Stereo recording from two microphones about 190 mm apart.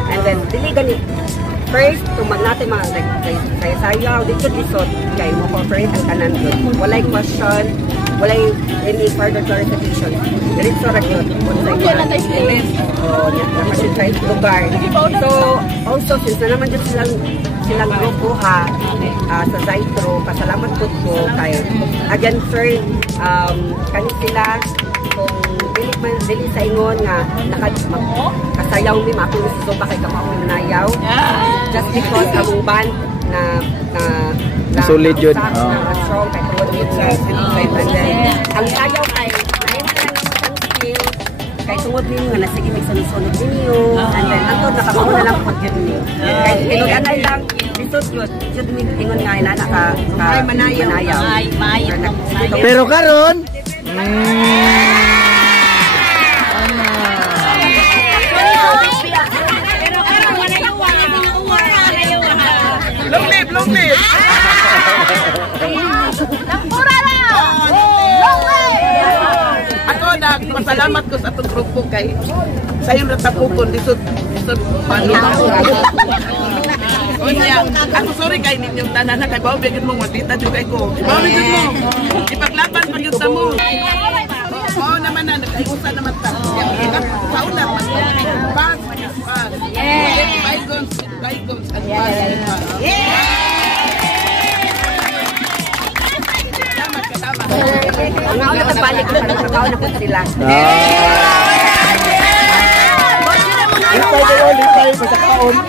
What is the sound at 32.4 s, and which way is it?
Speech, centre (ahead or behind).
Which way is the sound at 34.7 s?
5° left (ahead or behind).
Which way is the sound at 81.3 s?
40° left (ahead or behind).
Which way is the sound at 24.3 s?
5° right (ahead or behind).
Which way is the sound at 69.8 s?
5° left (ahead or behind).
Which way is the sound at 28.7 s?
Centre (ahead or behind).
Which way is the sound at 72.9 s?
Centre (ahead or behind).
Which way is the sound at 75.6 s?
15° left (ahead or behind).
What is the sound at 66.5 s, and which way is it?
Hubbub, centre (ahead or behind).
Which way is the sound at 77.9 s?
Centre (ahead or behind).